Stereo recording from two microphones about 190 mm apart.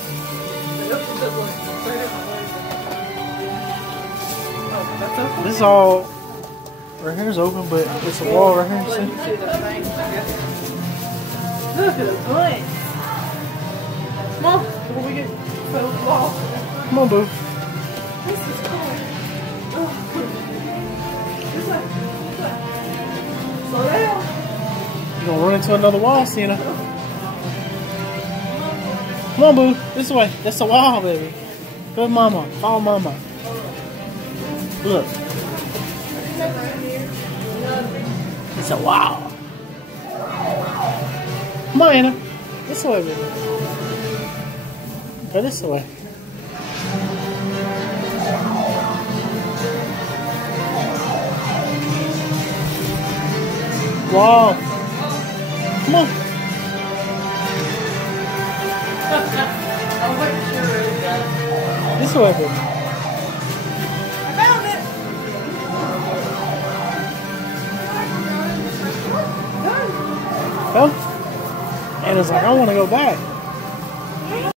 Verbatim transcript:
This is all right here is open, but it's a wall right here. See? Look at the plane. Come on, before we get so lost. Come on, boo. This is cool. Oh. This way. This way. Slow down. You're gonna run into another wall, Sienna. Come on, boo. This way. That's the wall, baby. Go with mama. Follow mama. Look. It's a wall. Come on, Anna. This way, baby. Go this way. Wow. Come on. This way, baby. I found it. Go. Anna's like, I want to go back.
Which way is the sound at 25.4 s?
40° left (ahead or behind).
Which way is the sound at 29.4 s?
35° left (ahead or behind).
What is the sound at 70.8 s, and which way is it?
Speech, 40° left (ahead or behind).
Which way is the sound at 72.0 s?
40° left (ahead or behind).